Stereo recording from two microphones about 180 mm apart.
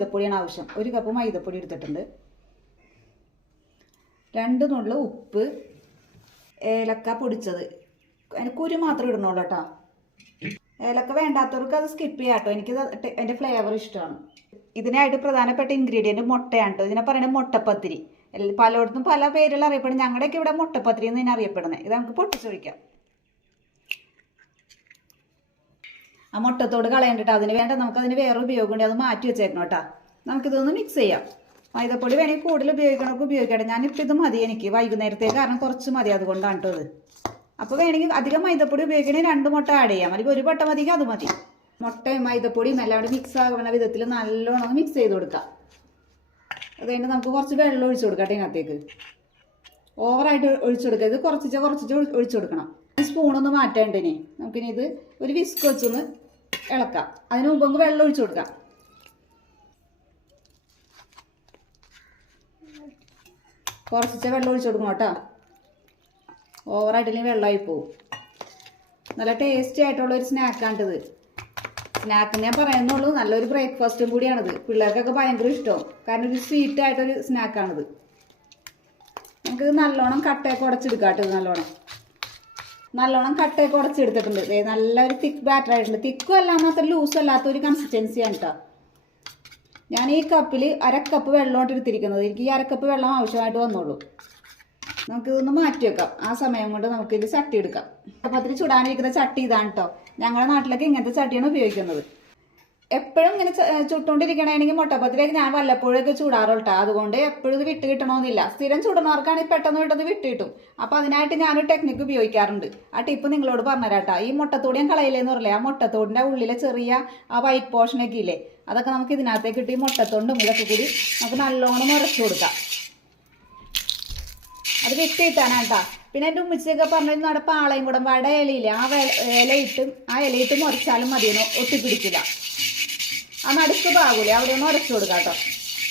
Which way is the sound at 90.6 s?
30° right (ahead or behind).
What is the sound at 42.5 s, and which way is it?
A woman's voice, 45° right (ahead or behind).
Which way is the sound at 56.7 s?
30° right (ahead or behind).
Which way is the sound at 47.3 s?
35° right (ahead or behind).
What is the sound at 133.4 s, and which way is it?
Speech, 35° right (ahead or behind).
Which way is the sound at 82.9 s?
25° right (ahead or behind).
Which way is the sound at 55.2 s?
35° right (ahead or behind).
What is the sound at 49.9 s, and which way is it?
Speech, 35° right (ahead or behind).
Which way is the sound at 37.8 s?
35° right (ahead or behind).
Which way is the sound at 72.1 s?
35° right (ahead or behind).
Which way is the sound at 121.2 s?
30° right (ahead or behind).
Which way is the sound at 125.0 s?
30° right (ahead or behind).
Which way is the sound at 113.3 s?
30° right (ahead or behind).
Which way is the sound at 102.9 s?
25° right (ahead or behind).